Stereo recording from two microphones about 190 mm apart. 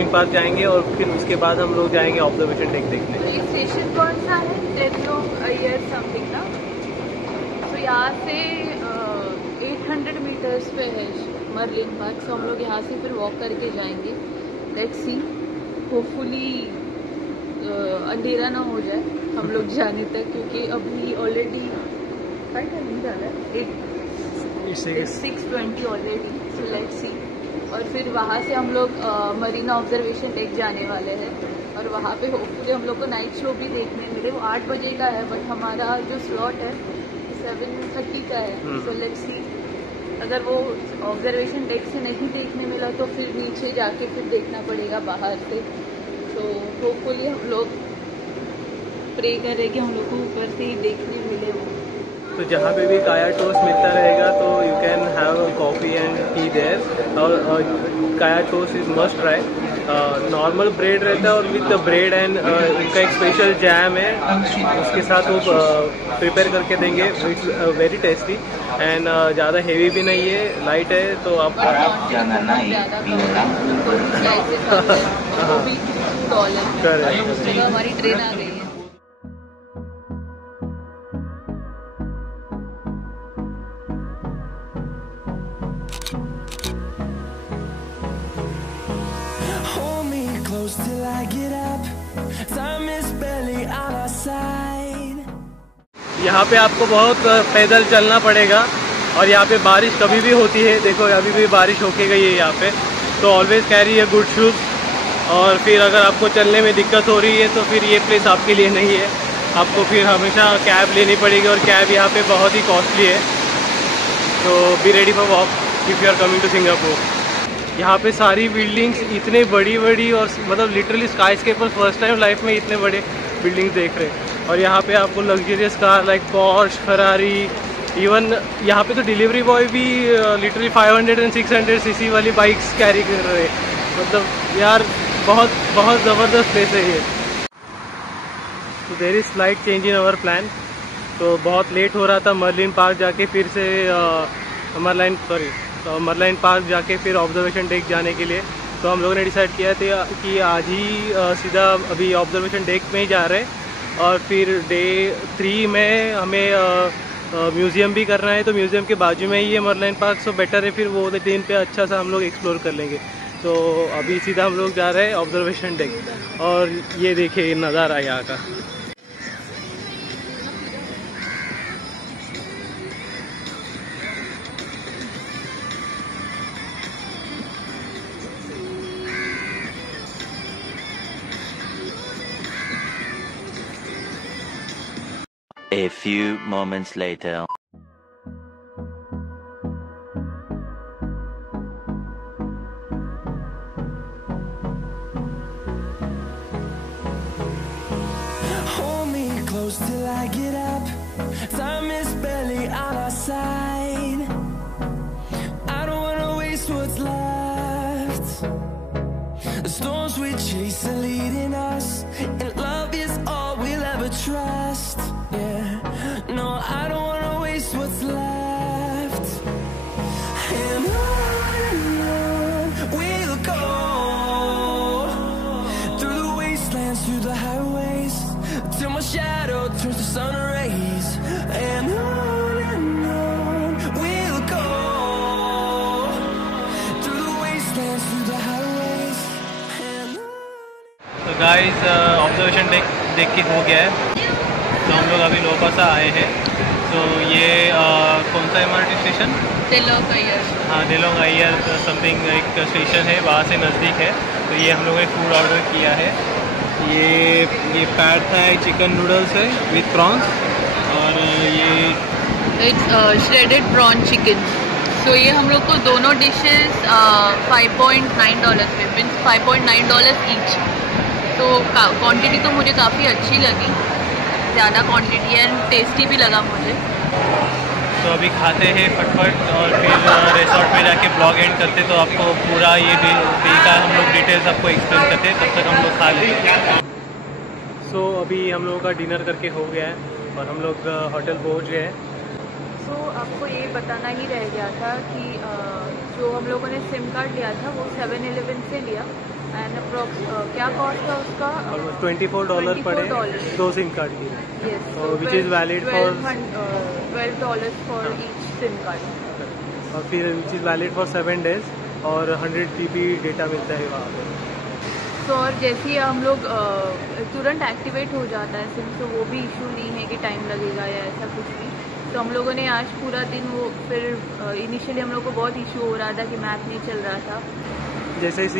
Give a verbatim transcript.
पास जाएंगे और फिर उसके बाद हम लोग जाएंगे ऑब्जर्वेशन डेक देखने। स्टेशन कौन सा है? टेक्नो समथिंग ना। तो यहाँ से आठ सौ मीटर्स पे है मर्लिन पार्क। तो हम लोग यहाँ से फिर वॉक करके जाएंगे। लेट्स सी, होपफुली अंधेरा ना हो जाए हम लोग जाने तक, क्योंकि अभी ऑलरेडी क्या टाइम जा रहा है? Six twenty already. So let's see. और फिर वहाँ से हम लोग मरीना ऑब्जर्वेशन डेक जाने वाले हैं और वहाँ पे होपफुली हम लोग को नाइट शो भी देखने मिले। वो आठ बजे का है, बट हमारा जो स्लॉट है सेवन थर्टी का है। सो लेट्स सी, अगर वो ऑब्जर्वेशन डेक से नहीं देखने मिला तो फिर नीचे जाके फिर देखना पड़ेगा बाहर से। तो होपफुली हम लोग प्रे कर रहे कि हम लोग को ऊपर से ही देखने मिले वो। तो जहाँ पे भी काया टोस्ट मिलता रहेगा तो you can have coffee and T there. और काया toast is must try. Normal bread रहता है और विद ब्रेड एंड उनका एक स्पेशल जैम है, उसके साथ वो प्रिपेयर uh, करके देंगे। इट्स वेरी टेस्टी एंड ज़्यादा हेवी भी नहीं है, लाइट है। तो आप हमारी ट्रेन आ गई है। Till I get up, time is barely on our side. यहाँ पे आपको बहुत पैदल चलना पड़ेगा और यहाँ पे बारिश कभी भी होती है। देखो अभी भी बारिश होके गई है यहाँ पे। तो ऑलवेज कैरी है गुड शूज़। और फिर अगर आपको चलने में दिक्कत हो रही है तो फिर ये प्लेस आपके लिए नहीं है। आपको फिर हमेशा कैब लेनी पड़ेगी और कैब यहाँ पे बहुत ही कॉस्टली है। तो be ready for walk if you are coming to Singapore. यहाँ पे सारी बिल्डिंग्स इतने बड़ी बड़ी और मतलब literally sky scraper first time life में इतने बड़े बिल्डिंग्स देख रहे हैं। और यहाँ पे आपको luxurious car like Porsche, Ferrari, even यहाँ पे तो डिलीवरी बॉय भी literally five hundred and six hundred CC वाली बाइक्स कैरी कर रहे हैं। मतलब यार बहुत बहुत ज़बरदस्त प्लेस है ये। तो there is slight change in our plan. तो बहुत लेट हो रहा था मर्लिन पार्क जाके फिर से मरलाइन सॉरी तो मरलाइन पार्क जाके फिर ऑब्जर्वेशन डेक जाने के लिए। तो हम लोगों ने डिसाइड किया था कि आज ही सीधा अभी ऑब्जर्वेशन डेक में ही जा रहे हैं और फिर डे थ्री में हमें म्यूज़ियम भी करना है। तो म्यूज़ियम के बाजू में ही है मरलाइन पार्क। सो बेटर है फिर वो दिन पे अच्छा सा हम लोग एक्सप्लोर कर लेंगे। तो अभी सीधा हम लोग जा रहे हैं ऑब्जर्वेशन डेक। और ये देखिए नज़ारा यहाँ का। A few moments later. Hold me close till I get up. Time is barely on our side. I don't wanna waste what's left. The storms we chase are leading us, and love is all we'll ever trust. Yeah, no, I don't wanna waste what's left. And on we'll go, through the wastelands, through the highways, till my shadow turns to sun rays. And on and on we'll go, through the wastelands, through the highways. And on. So guys, uh, observation deck देख के हो गया है, तो हम लोग अभी लोपासा आए हैं। तो ये आ, कौन सा M R T station? डेलोंग Iyer. हाँ, डेलोंग अय्यर समथिंग एक स्टेशन है, वहाँ से नज़दीक है। तो ये हम लोगों ने फूड ऑर्डर किया है। ये ये पैड था, चिकन नूडल्स है विथ प्रॉन्स, और ये इट्स श्रेडेड प्रॉन चिकन। तो ये हम लोग को दोनों dishes five point nine dollar में means five point nine dollar each. तो क्वांटिटी तो मुझे काफ़ी अच्छी लगी, ज़्यादा क्वांटिटी एंड टेस्टी भी लगा मुझे। तो अभी खाते हैं फटफट और फिर रिसोर्ट में जाके ब्लॉग एंड करते, तो आपको पूरा ये डे का हम लोग डिटेल्स आपको एक्सप्लेन करते हैं। तब तक हम लोग खा लेंगे। सो so, अभी हम लोगों का डिनर करके हो गया है और हम लोग होटल पहुँच गए हैं। सो so, आपको ये बताना ही रह गया था कि जो हम लोगों ने सिम कार्ड लिया था वो सेवन इलेवन से लिया, एंड अप्रॉक्स क्या कॉस्ट था उसका? ट्वेंटी फोर डॉलर पड़े दो सिम कार्ड की, which is valid for twelve dollar for each SIM card, और फिर which is valid for seven days और हंड्रेड जी बी डेटा मिलता है वहाँ पर। तो और जैसे ही हम लोग तुरंत एक्टिवेट हो जाता है सिम, तो वो भी इशू नहीं है कि टाइम लगेगा या ऐसा कुछ नहीं। तो हम लोगों ने आज पूरा दिन वो फिर इनिशियली हम लोग को बहुत इशू हो रहा था कि मैप नहीं चल रहा था, जैसे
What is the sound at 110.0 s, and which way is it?
Speech, 5° left (ahead or behind).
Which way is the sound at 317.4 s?
5° right (ahead or behind).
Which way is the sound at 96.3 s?
5° left (ahead or behind).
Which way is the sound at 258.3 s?
15° right (ahead or behind).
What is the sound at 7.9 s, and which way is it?
Speech, 10° right (ahead or behind).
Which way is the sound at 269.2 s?
25° left (ahead or behind).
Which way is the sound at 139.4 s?
10° left (ahead or behind).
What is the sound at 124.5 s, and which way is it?
Speech, centre (ahead or behind).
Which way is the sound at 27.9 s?
15° right (ahead or behind).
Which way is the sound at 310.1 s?
15° left (ahead or behind).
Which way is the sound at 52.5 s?
10° left (ahead or behind).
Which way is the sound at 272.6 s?
20° left (ahead or behind).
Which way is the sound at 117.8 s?
5° left (ahead or behind).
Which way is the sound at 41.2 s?
15° right (ahead or behind).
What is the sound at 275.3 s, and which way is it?
Speech, 25° left (ahead or behind).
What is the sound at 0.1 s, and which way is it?
Speech, 10° left (ahead or behind).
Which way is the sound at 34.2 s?
15° right (ahead or behind).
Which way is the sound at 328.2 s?
15° left (ahead or behind).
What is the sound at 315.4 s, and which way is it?
Speech, 5° right (ahead or behind).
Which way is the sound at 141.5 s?
10° left (ahead or behind).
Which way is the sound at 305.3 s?
10° left (ahead or behind).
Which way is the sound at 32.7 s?
20° right (ahead or behind).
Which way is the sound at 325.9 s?
10° right (ahead or behind).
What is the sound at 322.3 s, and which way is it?
Speech, 10° right (ahead or behind).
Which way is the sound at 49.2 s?
30° right (ahead or behind).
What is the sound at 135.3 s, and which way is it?
Speech, centre (ahead or behind).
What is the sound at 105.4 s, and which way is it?
Speech, centre (ahead or behind).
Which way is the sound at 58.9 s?
10° left (ahead or behind).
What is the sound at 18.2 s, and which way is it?
Speech, 25° right (ahead or behind).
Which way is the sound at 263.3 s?
45° left (ahead or behind).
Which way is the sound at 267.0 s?
20° left (ahead or behind).